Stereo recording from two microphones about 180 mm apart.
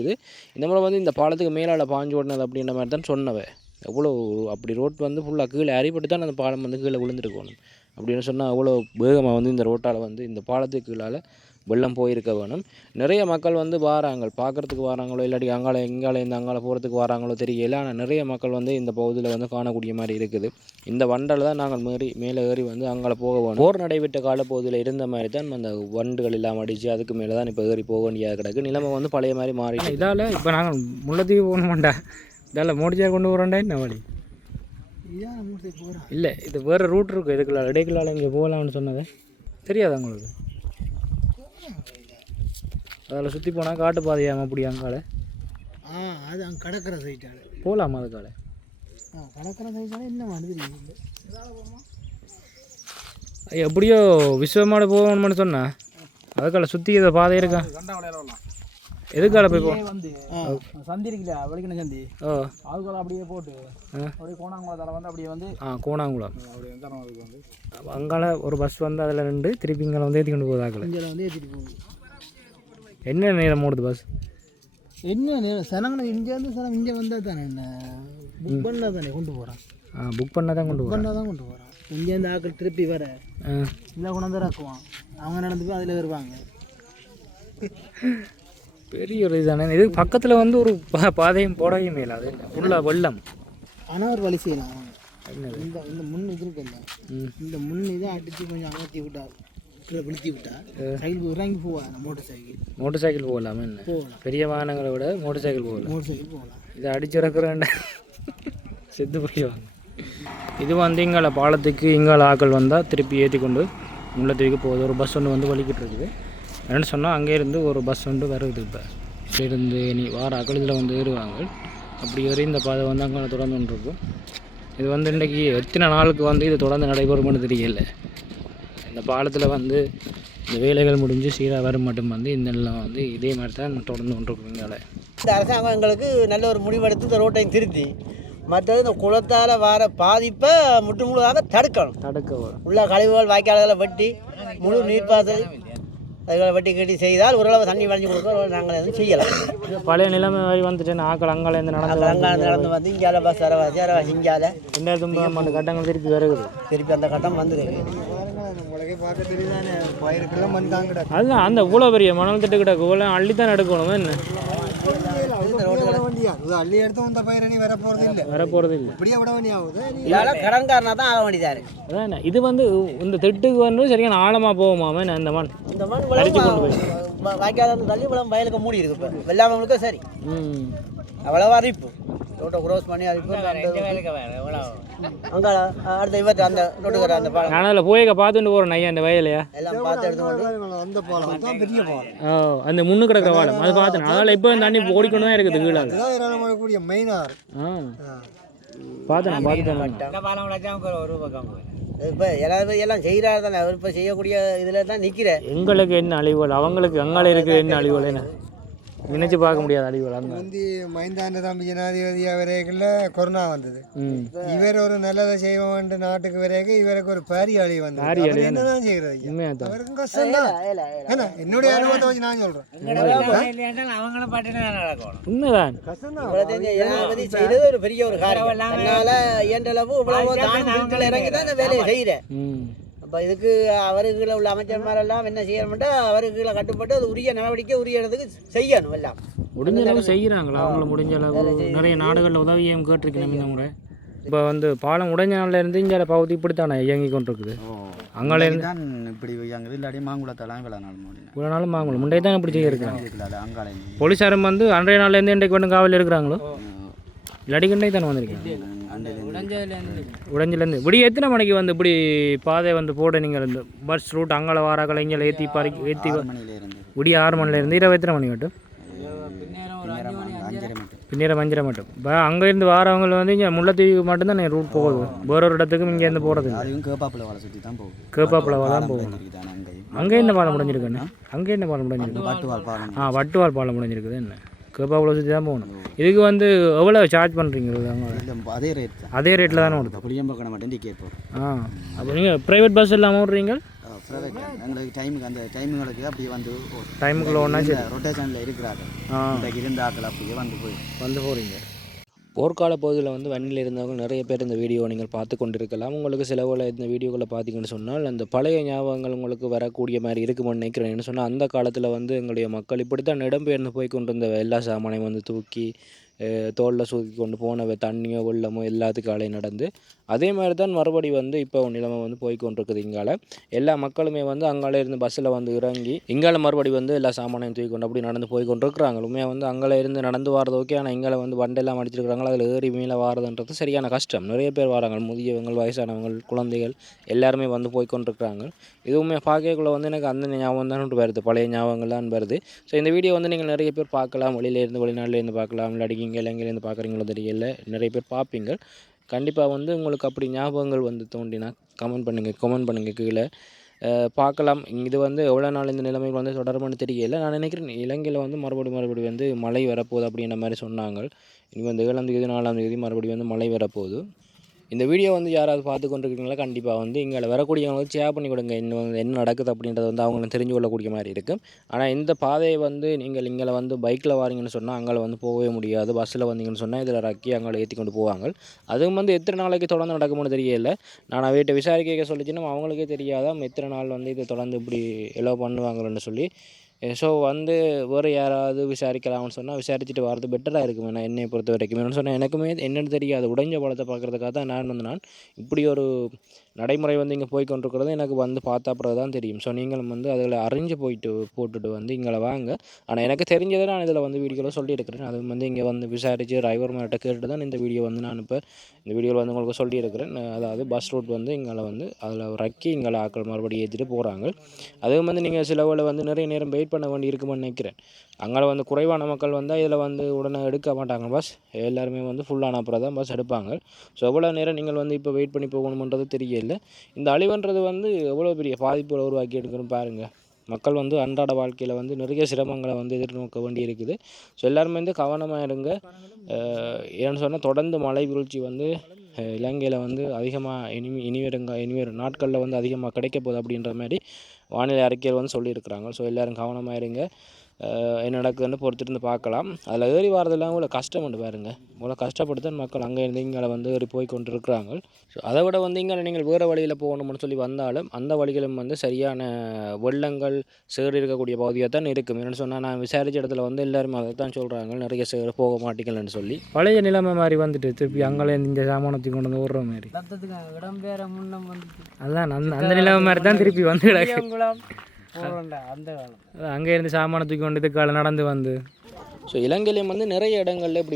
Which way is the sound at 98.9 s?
90° left.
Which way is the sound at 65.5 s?
Centre (ahead or behind).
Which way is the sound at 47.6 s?
20° left (ahead or behind).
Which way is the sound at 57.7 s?
25° right (ahead or behind).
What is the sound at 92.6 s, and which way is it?
Speech, 25° left (ahead or behind).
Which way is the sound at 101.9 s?
50° left (ahead or behind).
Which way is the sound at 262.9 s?
15° left (ahead or behind).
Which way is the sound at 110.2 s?
10° left (ahead or behind).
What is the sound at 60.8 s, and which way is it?
Speech, 25° right (ahead or behind).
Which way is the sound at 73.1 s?
10° left (ahead or behind).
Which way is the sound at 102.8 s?
25° left (ahead or behind).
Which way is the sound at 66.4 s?
15° right (ahead or behind).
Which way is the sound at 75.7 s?
15° left (ahead or behind).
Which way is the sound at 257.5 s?
5° left (ahead or behind).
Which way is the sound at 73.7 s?
20° left (ahead or behind).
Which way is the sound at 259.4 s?
35° right (ahead or behind).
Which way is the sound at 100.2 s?
90° left.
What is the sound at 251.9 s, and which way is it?
Speech, centre (ahead or behind).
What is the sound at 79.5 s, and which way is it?
Speech, 10° left (ahead or behind).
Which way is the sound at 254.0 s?
5° right (ahead or behind).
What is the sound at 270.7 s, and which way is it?
Speech, 10° left (ahead or behind).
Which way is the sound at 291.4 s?
15° left (ahead or behind).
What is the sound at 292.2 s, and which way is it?
Speech, 35° left (ahead or behind).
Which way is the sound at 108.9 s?
40° left (ahead or behind).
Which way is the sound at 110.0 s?
30° left (ahead or behind).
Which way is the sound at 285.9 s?
Centre (ahead or behind).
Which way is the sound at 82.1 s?
55° right (ahead or behind).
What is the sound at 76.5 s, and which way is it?
Speech, 35° left (ahead or behind).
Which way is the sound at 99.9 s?
80° left.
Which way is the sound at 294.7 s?
25° left (ahead or behind).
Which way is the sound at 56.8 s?
15° left (ahead or behind).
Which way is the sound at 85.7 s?
35° right (ahead or behind).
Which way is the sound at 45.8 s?
90° left.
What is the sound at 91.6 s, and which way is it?
Speech, 10° left (ahead or behind).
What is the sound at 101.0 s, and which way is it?
Speech, 80° left.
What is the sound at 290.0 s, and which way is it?
Speech, 30° left (ahead or behind).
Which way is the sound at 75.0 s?
35° left (ahead or behind).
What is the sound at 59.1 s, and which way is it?
Speech, 5° left (ahead or behind).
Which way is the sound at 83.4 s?
10° left (ahead or behind).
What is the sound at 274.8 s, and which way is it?
A man's voice, 10° left (ahead or behind).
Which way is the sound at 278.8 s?
35° left (ahead or behind).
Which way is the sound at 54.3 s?
5° right (ahead or behind).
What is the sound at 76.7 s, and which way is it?
Speech, 60° left (ahead or behind).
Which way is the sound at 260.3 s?
5° left (ahead or behind).